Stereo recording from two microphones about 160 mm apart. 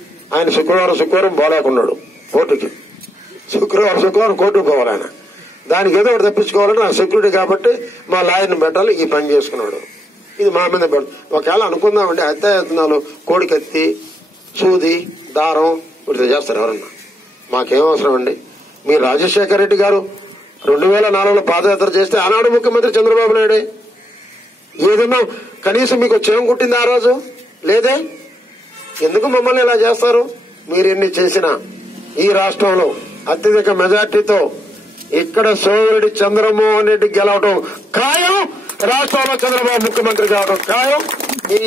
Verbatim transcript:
ఆయన శుక్రవారం శుక్రవారం పోలేకున్నాడు కోర్టుకి. శుక్రవారం శుక్రవారం కోర్టుకు పోవాలి ఆయన. దానికి ఏదో ఒకటి తప్పించుకోవాలంటే నాకు సెక్యూరిటీ కాబట్టి మా లాయర్ని పెట్టాలి, ఈ పని చేసుకున్నాడు. ఇది మా మీద ఒకవేళ అనుకుందామంటే హత్యాయత్నాలు కోడికత్తి సూది దారం వీటితో చేస్తారు ఎవరన్నా. మాకేం అవసరం అండి? మీరు రాజశేఖర రెడ్డి గారు రెండు వేల నాలుగులో పాదయాత్ర చేస్తే ఆనాడు ముఖ్యమంత్రి చంద్రబాబు నాయుడే. ఏదన్నా కనీసం మీకు చేయం కుట్టింది ఆ రోజు? లేదే. ఎందుకు మమ్మల్ని ఇలా చేస్తారు? మీరు ఎన్ని చేసినా ఈ రాష్ట్రంలో అత్యధిక మెజార్టీతో ఇక్కడ సోమిరెడ్డి చంద్రమోహన్ రెడ్డి గెలవడం ఖాయం, రాష్ట్రంలో చంద్రబాబు ముఖ్యమంత్రి కావడం ఖాయం.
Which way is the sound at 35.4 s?
15° left (ahead or behind).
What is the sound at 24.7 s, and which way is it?
A man's voice, 15° left (ahead or behind).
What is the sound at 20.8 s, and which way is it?
A man's voice, 15° left (ahead or behind).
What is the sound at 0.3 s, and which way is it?
A man's voice, 15° left (ahead or behind).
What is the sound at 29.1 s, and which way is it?
A man's voice, 15° left (ahead or behind).